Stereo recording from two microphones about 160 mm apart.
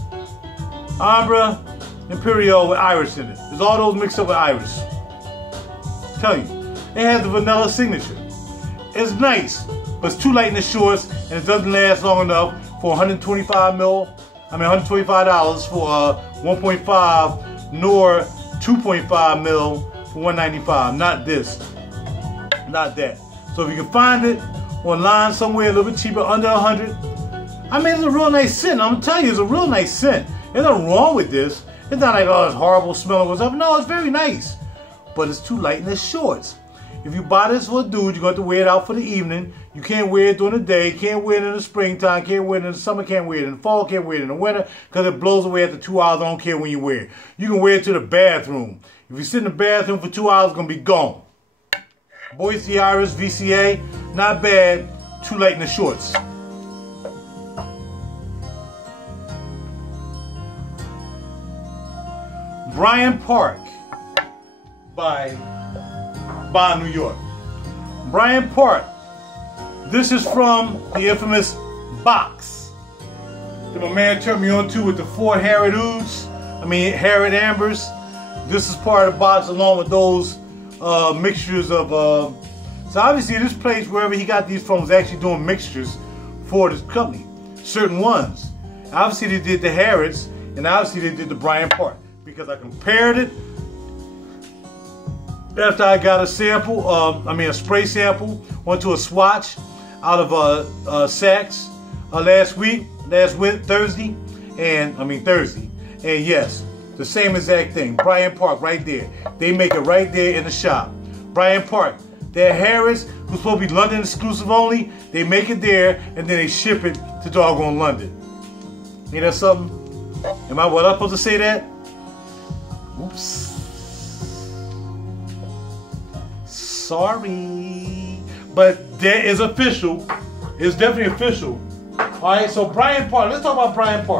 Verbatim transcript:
Ambra, Imperial with Iris in it. There's all those mixed up with Iris. I tell you, it has the vanilla signature. It's nice, but it's too light in the shorts, and it doesn't last long enough for one hundred twenty-five mil. I mean, one hundred twenty-five dollars for a one point five, nor two point five mil for one ninety-five. Not this, not that. So if you can find it online somewhere a little bit cheaper, under one hundred. I mean, it's a real nice scent. I'm gonna tell you, it's a real nice scent. There's nothing wrong with this. It's not like, oh, it's horrible smelling or something. No, it's very nice, but it's too light in the shorts. If you buy this for a dude, you're going to have to wear it out for the evening. You can't wear it during the day. Can't wear it in the springtime. Can't wear it in the summer. Can't wear it in the fall. Can't wear it in the winter because it blows away after two hours. I don't care when you wear it. You can wear it to the bathroom. If you sit in the bathroom for two hours, it's going to be gone. Boise Iris V C A, not bad. Too light in the shorts. Bryant Park by Bond, New York. Bryant Park. This is from the infamous box that my man turned me on to with the four Harriet Ouds. I mean Harriet Ambers. This is part of the box along with those uh, mixtures of. Uh, so obviously this place, wherever he got these from, was actually doing mixtures for this company. Certain ones. Obviously they did the Harriets, and obviously they did the Bryant Park, because I compared it after I got a sample, um, I mean a spray sample, went to a swatch out of uh, uh, Saks uh, last week, last week, Thursday, and I mean Thursday, and yes, the same exact thing. Bryant Park right there. They make it right there in the shop. Bryant Park. Their Harris, who's supposed to be London exclusive only, they make it there and then they ship it to doggone London. Ain't that something? Am I what I'm supposed to say that? Oops. Sorry. But that is official. It's definitely official. Alright, so Bryant Park. Let's talk about Bryant Park.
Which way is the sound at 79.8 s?
10° left (ahead or behind).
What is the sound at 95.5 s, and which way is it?
A man's voice, 5° left (ahead or behind).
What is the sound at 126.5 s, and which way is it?
Music, 5° left (ahead or behind).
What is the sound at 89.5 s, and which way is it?
A man's voice, 5° left (ahead or behind).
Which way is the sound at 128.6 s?
5° left (ahead or behind).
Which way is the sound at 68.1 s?
10° left (ahead or behind).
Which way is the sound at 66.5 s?
Centre (ahead or behind).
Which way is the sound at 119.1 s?
25° left (ahead or behind).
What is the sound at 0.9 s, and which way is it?
Speech, 10° left (ahead or behind).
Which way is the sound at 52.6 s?
15° left (ahead or behind).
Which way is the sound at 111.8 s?
15° left (ahead or behind).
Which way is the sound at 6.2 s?
10° left (ahead or behind).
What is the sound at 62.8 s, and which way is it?
Speech, 10° left (ahead or behind).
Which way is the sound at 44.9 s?
10° left (ahead or behind).